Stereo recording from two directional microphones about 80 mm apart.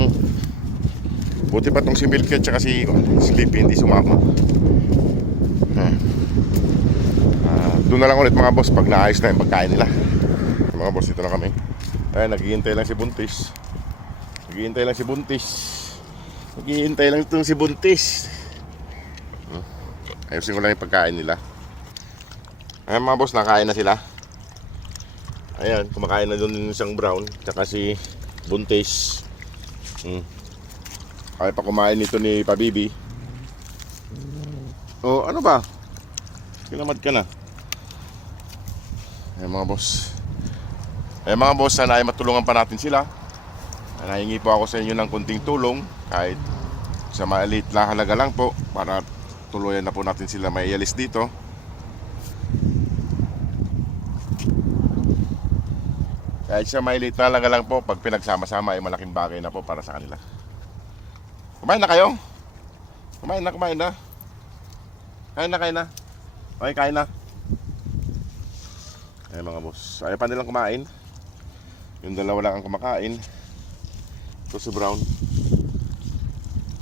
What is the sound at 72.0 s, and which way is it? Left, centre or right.
Speech, right.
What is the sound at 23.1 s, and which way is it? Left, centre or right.
Speech, centre.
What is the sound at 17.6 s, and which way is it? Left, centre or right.
Speech, right.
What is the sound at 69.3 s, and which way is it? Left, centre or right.
Speech, right.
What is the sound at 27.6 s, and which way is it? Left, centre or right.
Speech, right.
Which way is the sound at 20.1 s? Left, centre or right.
Right.